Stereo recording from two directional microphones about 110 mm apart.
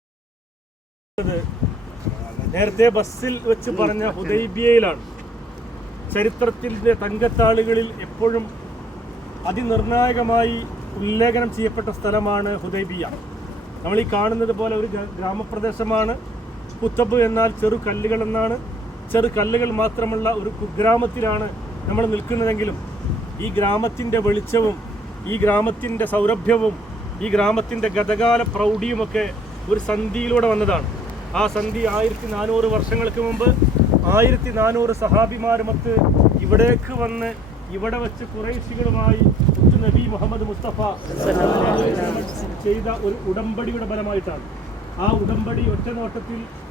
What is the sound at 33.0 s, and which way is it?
Speech, 15° right (ahead or behind).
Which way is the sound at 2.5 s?
25° left (ahead or behind).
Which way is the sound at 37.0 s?
5° right (ahead or behind).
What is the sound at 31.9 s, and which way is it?
Speech, 5° right (ahead or behind).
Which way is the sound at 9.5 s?
30° left (ahead or behind).